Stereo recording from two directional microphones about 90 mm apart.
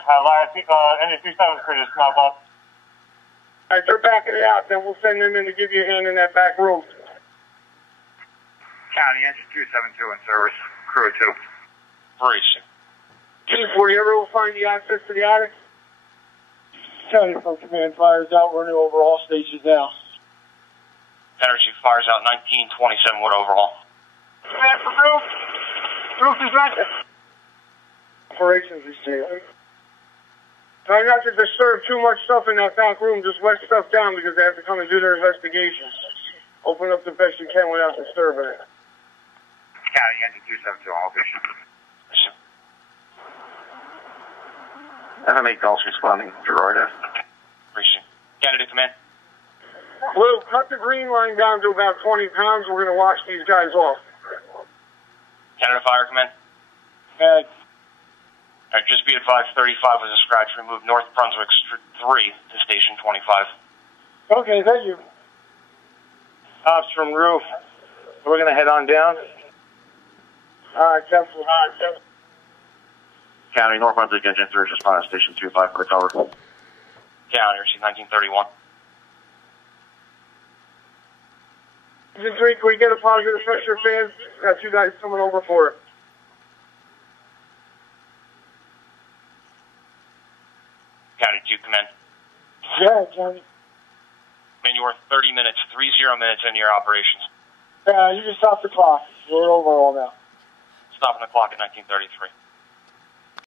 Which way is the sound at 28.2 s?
25° left (ahead or behind).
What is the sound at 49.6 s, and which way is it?
A man's voice, 25° left (ahead or behind).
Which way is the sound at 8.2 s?
25° left (ahead or behind).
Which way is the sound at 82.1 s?
25° left (ahead or behind).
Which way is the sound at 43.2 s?
25° left (ahead or behind).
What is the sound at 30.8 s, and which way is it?
A man's voice, 20° left (ahead or behind).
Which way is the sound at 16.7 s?
25° left (ahead or behind).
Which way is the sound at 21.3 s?
20° left (ahead or behind).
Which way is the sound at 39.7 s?
25° left (ahead or behind).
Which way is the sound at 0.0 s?
25° left (ahead or behind).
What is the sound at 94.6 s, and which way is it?
A man's voice, 25° left (ahead or behind).